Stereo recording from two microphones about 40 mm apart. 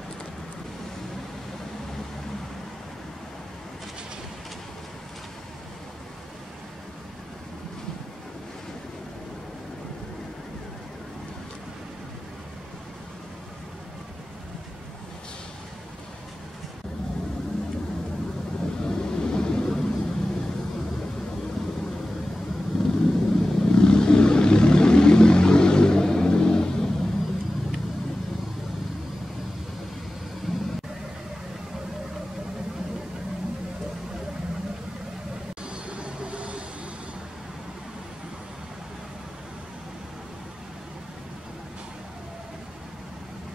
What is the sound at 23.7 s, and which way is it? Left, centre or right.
Vehicle, centre.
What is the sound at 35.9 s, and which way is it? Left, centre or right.
Train, right.